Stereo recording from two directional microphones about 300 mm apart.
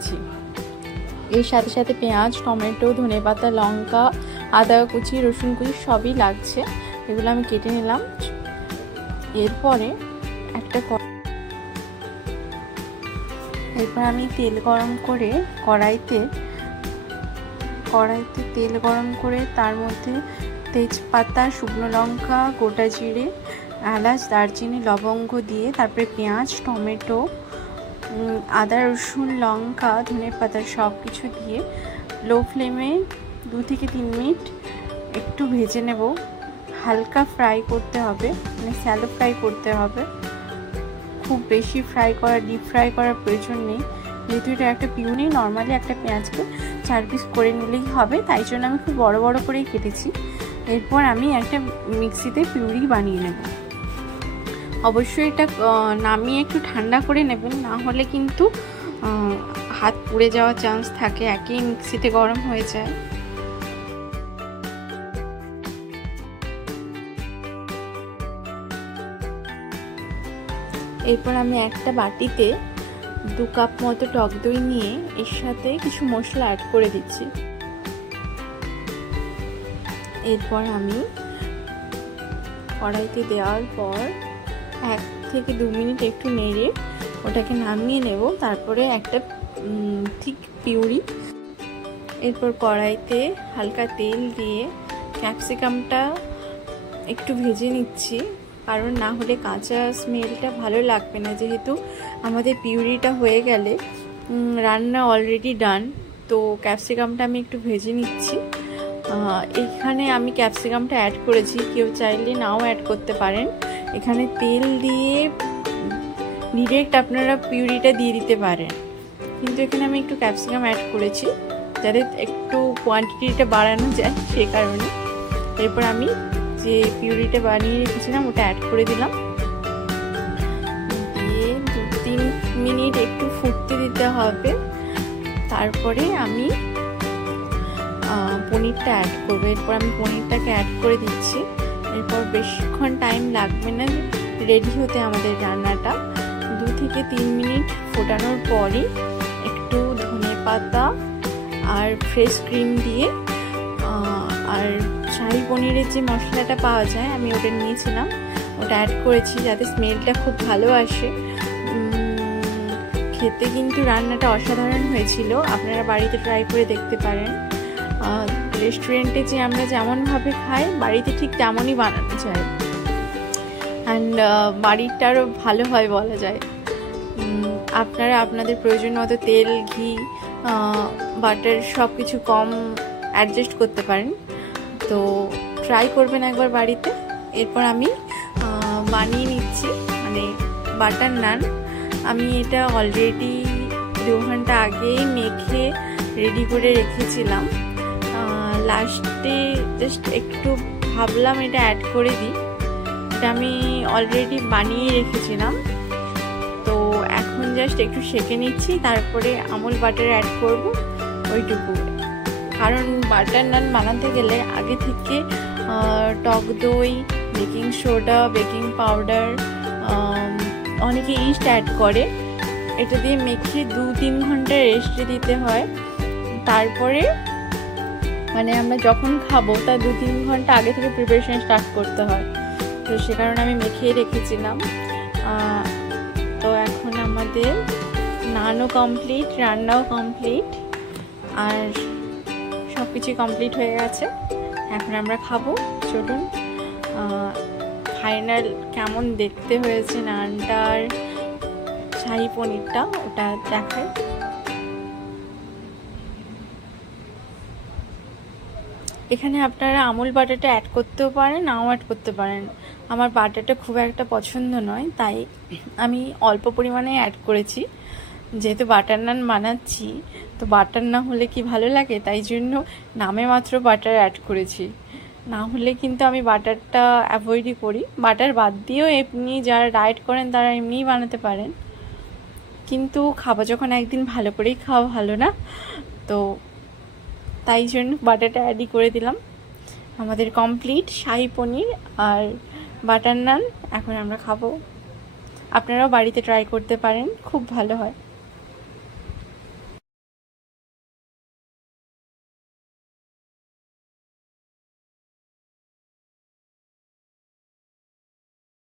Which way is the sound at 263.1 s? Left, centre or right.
Centre.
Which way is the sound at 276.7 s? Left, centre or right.
Centre.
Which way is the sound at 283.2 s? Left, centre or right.
Centre.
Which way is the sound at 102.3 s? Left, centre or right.
Centre.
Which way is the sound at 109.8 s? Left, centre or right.
Centre.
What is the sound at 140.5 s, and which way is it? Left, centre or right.
Music, centre.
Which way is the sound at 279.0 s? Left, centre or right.
Centre.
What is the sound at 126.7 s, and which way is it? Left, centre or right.
Music, centre.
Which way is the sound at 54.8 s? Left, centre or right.
Centre.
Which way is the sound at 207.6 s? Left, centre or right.
Centre.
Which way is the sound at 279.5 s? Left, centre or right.
Left.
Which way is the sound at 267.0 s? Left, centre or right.
Centre.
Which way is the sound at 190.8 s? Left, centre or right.
Centre.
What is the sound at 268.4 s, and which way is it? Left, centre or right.
A woman's voice, centre.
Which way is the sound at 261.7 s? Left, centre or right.
Left.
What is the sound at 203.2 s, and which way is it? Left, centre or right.
Music, centre.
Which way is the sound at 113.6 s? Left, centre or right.
Centre.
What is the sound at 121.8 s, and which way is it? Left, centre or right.
Speech, centre.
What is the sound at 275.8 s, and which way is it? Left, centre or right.
A woman's voice, left.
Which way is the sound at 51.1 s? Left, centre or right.
Centre.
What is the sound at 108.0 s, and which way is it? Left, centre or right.
Speech, centre.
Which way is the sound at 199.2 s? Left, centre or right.
Centre.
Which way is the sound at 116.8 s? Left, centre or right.
Centre.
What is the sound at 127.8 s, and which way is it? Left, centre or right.
Speech, centre.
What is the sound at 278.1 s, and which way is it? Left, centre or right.
A woman's voice, left.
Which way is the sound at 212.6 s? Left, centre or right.
Centre.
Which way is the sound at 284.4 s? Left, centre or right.
Left.